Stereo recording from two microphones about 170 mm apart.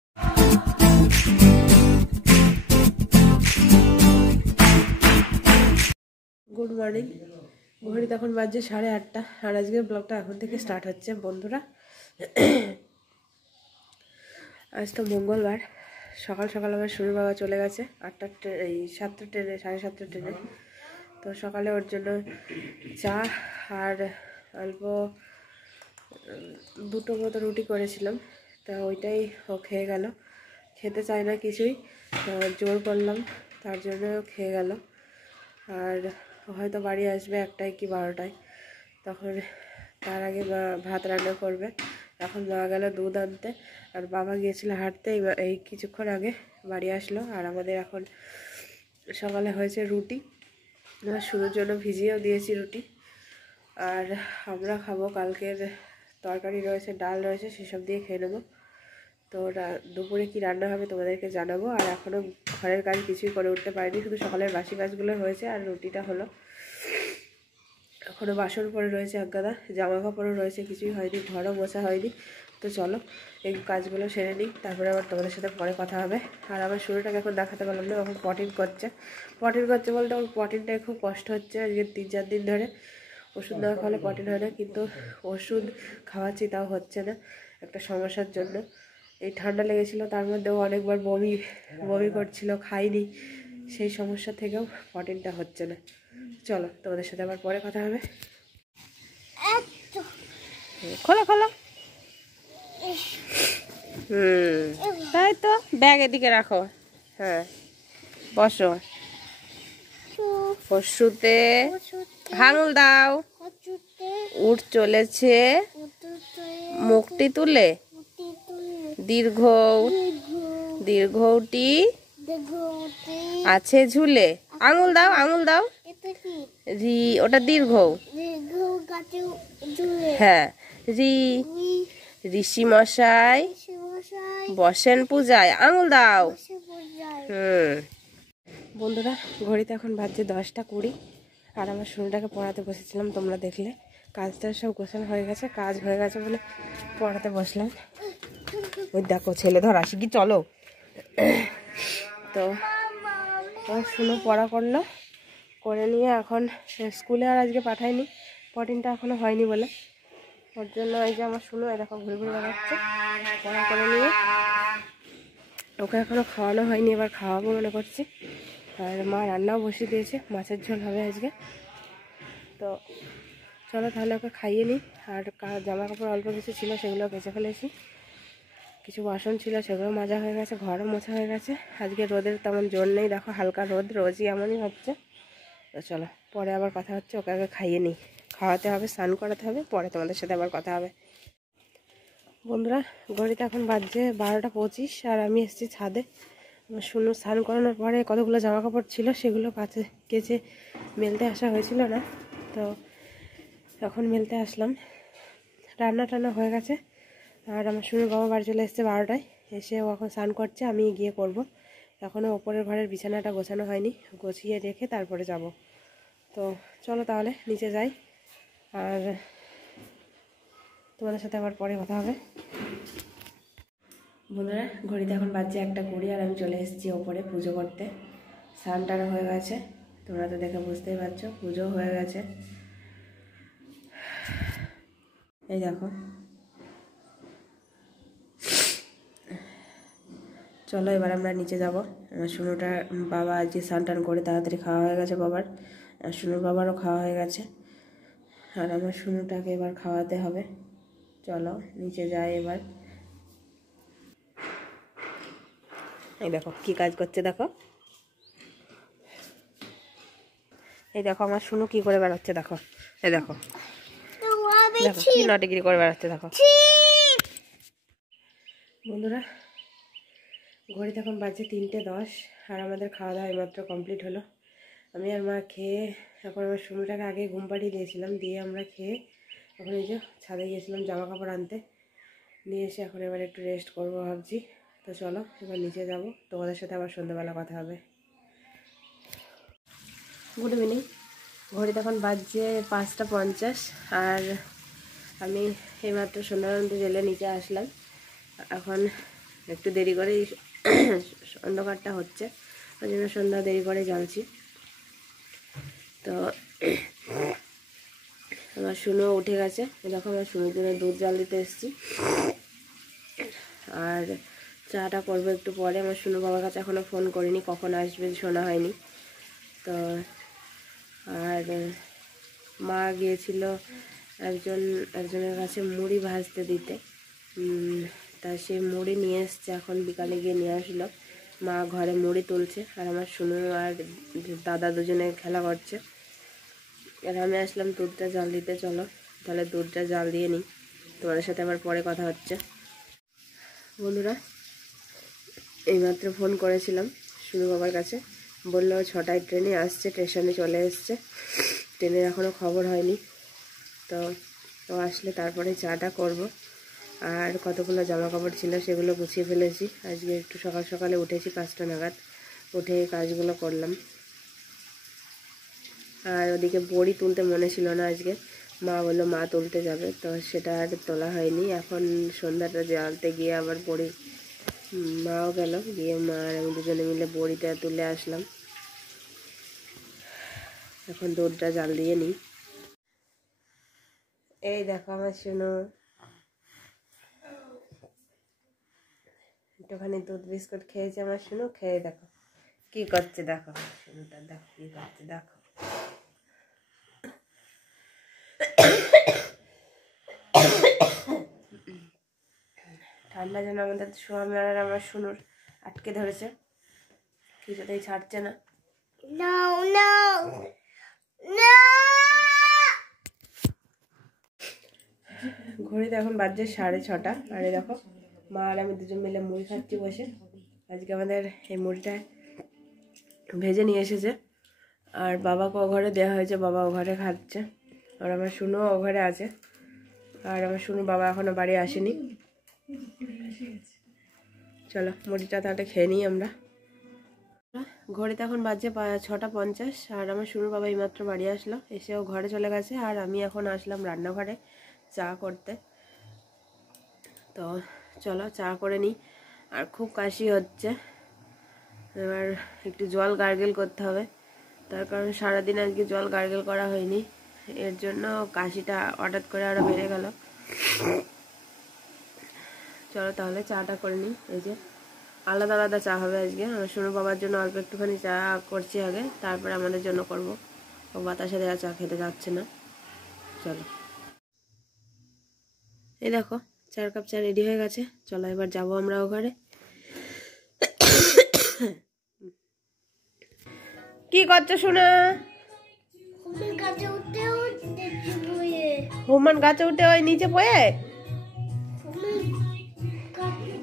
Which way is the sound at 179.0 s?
5° left (ahead or behind).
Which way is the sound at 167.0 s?
5° left (ahead or behind).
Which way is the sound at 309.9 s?
25° right (ahead or behind).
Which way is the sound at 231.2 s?
5° left (ahead or behind).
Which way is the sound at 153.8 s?
15° left (ahead or behind).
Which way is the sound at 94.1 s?
5° left (ahead or behind).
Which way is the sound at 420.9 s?
Centre (ahead or behind).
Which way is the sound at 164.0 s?
25° left (ahead or behind).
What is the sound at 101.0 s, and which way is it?
Speech, 5° left (ahead or behind).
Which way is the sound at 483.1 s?
10° left (ahead or behind).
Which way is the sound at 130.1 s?
5° right (ahead or behind).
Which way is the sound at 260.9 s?
5° left (ahead or behind).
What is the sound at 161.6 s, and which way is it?
Speech, 20° right (ahead or behind).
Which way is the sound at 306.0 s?
5° right (ahead or behind).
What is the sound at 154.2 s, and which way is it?
A woman's voice, centre (ahead or behind).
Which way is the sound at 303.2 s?
15° right (ahead or behind).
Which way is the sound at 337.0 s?
Centre (ahead or behind).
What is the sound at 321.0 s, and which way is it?
Speech, 10° right (ahead or behind).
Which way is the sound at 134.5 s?
Centre (ahead or behind).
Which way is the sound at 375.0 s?
Centre (ahead or behind).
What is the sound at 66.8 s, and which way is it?
Wheeze, 15° left (ahead or behind).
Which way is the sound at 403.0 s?
Centre (ahead or behind).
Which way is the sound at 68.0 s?
5° right (ahead or behind).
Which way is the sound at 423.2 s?
Centre (ahead or behind).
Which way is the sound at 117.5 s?
Centre (ahead or behind).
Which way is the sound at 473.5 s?
Centre (ahead or behind).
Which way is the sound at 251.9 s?
15° right (ahead or behind).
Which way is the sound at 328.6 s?
5° right (ahead or behind).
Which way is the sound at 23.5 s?
Centre (ahead or behind).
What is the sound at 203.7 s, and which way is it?
Speech, 5° left (ahead or behind).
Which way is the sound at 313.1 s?
5° right (ahead or behind).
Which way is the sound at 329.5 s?
10° right (ahead or behind).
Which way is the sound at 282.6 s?
Centre (ahead or behind).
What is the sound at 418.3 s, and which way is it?
Speech, 35° right (ahead or behind).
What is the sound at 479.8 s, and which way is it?
Cough, 5° left (ahead or behind).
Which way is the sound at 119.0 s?
Centre (ahead or behind).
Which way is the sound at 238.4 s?
Centre (ahead or behind).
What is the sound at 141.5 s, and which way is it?
A woman's voice, 5° left (ahead or behind).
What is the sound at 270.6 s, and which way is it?
Speech, centre (ahead or behind).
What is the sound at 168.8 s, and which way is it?
Speech, 5° left (ahead or behind).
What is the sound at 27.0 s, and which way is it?
Speech, 5° right (ahead or behind).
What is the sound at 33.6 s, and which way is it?
Speech, centre (ahead or behind).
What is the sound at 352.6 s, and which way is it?
Speech, 15° left (ahead or behind).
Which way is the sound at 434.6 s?
5° left (ahead or behind).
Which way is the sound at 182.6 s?
Centre (ahead or behind).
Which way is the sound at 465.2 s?
15° right (ahead or behind).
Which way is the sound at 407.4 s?
Centre (ahead or behind).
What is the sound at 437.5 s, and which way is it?
Speech, 5° left (ahead or behind).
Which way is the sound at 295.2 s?
5° right (ahead or behind).